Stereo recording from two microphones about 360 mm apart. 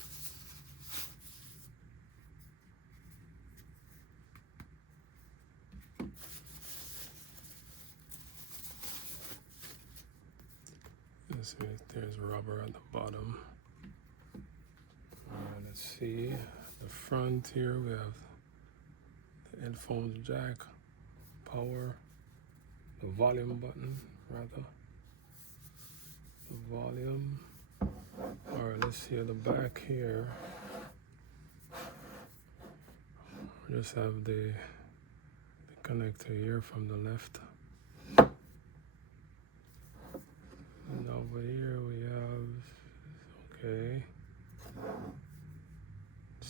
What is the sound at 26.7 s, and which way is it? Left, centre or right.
Speech, right.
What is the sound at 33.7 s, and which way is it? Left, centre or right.
Speech, right.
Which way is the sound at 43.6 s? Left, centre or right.
Right.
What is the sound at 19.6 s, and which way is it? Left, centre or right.
Speech, right.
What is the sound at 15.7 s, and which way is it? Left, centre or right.
Speech, right.